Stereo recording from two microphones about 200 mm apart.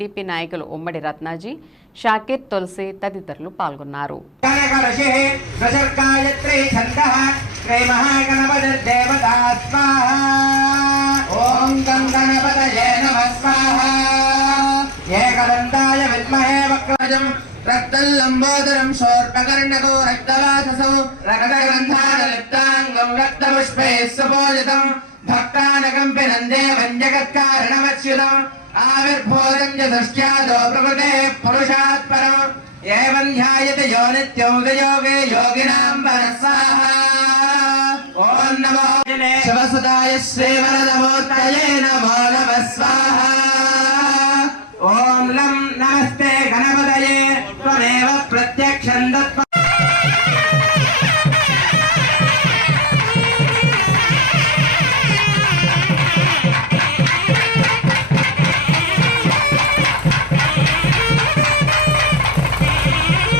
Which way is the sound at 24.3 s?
40° right (ahead or behind).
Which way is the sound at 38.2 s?
45° right (ahead or behind).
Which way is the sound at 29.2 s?
40° right (ahead or behind).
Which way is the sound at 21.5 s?
40° right (ahead or behind).